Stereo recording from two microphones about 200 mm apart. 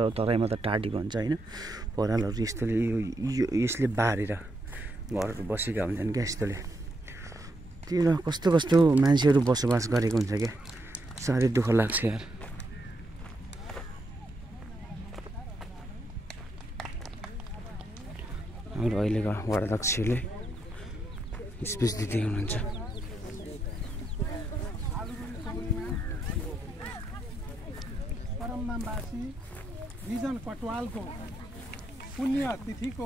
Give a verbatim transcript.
तराईमा त टाडी भन्छ हैन, परालहरू यस्तोले यो यसले बारेर घरहरू बसेका हुन्छन् क्या यस्तोले। त्यही कस्तो कस्तो मान्छेहरू बसोबास गरेको हुन्छ क्या, साह्रै दुःख लाग्छ यार। हाम्रो अहिलेका वडाध्यक्षले स्पिच दिँदै हुनुहुन्छ। परमनामवासी रिजन कटवालको पुण्य तिथिको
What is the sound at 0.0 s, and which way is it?
Speech, 30° right (ahead or behind).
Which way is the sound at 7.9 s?
20° right (ahead or behind).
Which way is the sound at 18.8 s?
Centre (ahead or behind).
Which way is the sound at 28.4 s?
5° right (ahead or behind).